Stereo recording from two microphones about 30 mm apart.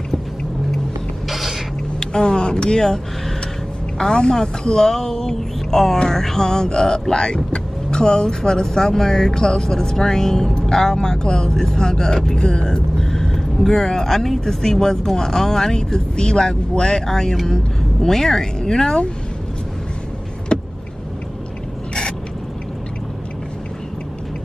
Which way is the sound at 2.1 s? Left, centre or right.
Left.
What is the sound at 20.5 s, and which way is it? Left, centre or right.
Vehicle, left.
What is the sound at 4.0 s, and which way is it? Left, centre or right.
Speech, left.